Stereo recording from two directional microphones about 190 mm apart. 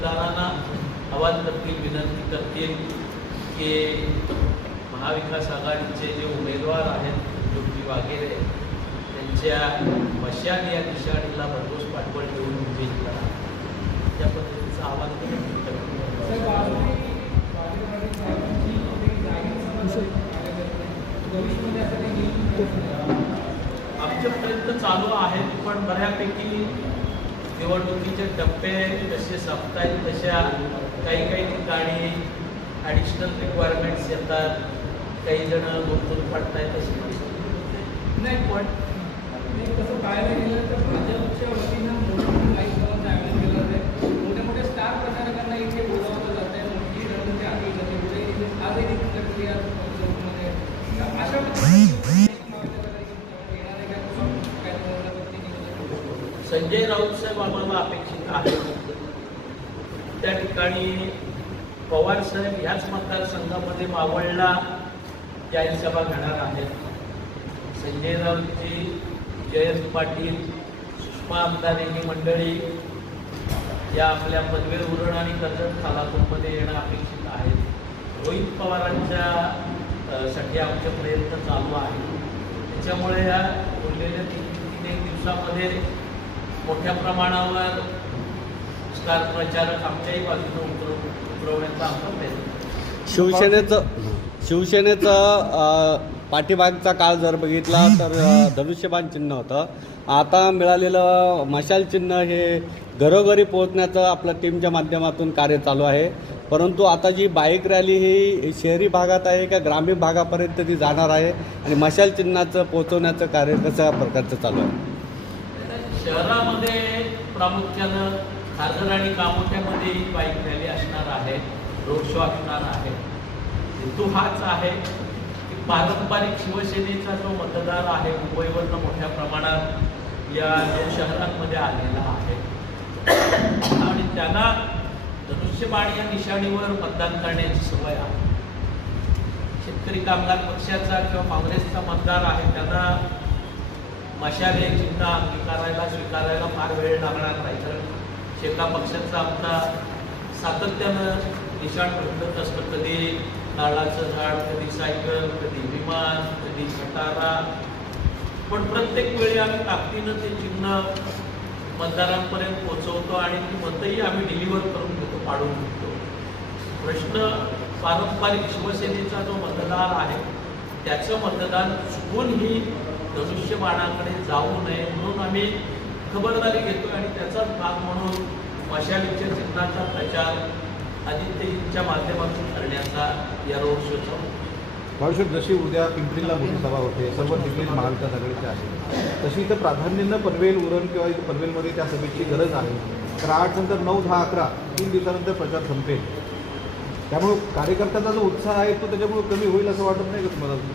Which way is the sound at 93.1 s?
20° left (ahead or behind).